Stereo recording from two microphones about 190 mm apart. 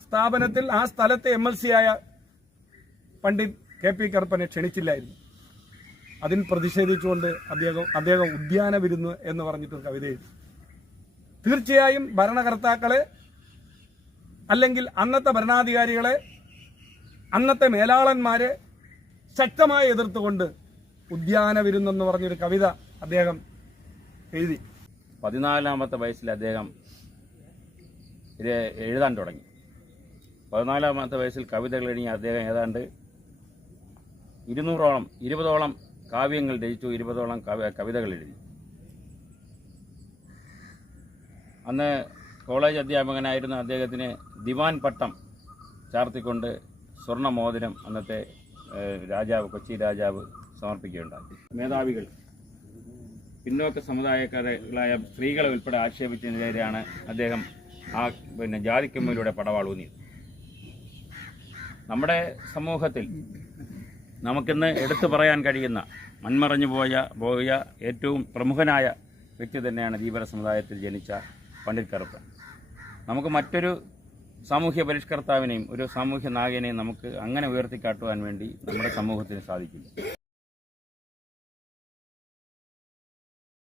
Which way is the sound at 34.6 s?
15° right (ahead or behind).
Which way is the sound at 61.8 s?
Centre (ahead or behind).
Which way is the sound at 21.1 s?
15° right (ahead or behind).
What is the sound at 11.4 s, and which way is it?
A man's voice, 15° right (ahead or behind).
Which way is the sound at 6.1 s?
20° right (ahead or behind).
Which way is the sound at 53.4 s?
45° left (ahead or behind).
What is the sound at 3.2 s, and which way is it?
A man's voice, 15° right (ahead or behind).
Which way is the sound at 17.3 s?
10° right (ahead or behind).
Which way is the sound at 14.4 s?
20° right (ahead or behind).